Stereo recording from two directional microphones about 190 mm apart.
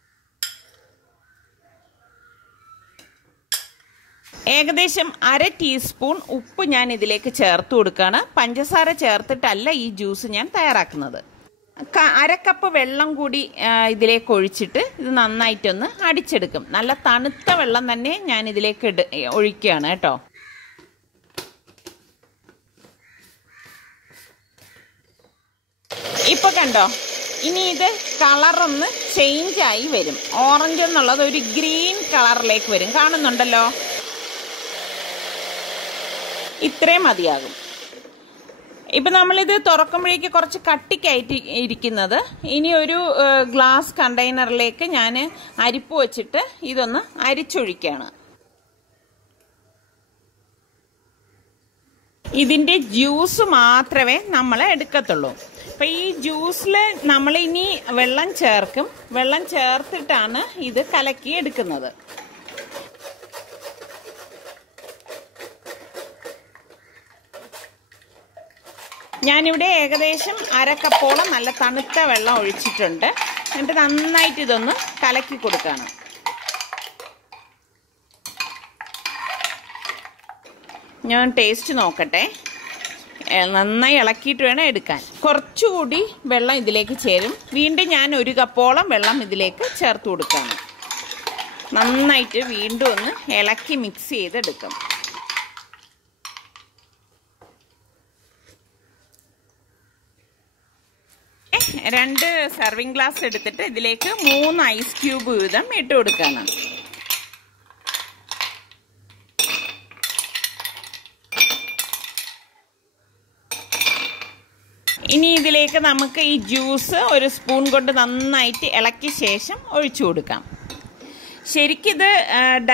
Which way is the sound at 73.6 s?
35° left (ahead or behind).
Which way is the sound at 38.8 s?
30° left (ahead or behind).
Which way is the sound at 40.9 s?
35° left (ahead or behind).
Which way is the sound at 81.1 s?
40° left (ahead or behind).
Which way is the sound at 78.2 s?
Centre (ahead or behind).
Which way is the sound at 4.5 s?
40° left (ahead or behind).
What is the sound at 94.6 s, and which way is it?
Dishes, centre (ahead or behind).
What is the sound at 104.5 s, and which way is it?
Speech, 50° left (ahead or behind).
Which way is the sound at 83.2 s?
40° left (ahead or behind).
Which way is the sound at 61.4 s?
35° left (ahead or behind).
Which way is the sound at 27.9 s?
Centre (ahead or behind).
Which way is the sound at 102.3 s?
55° left (ahead or behind).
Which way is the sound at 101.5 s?
50° left (ahead or behind).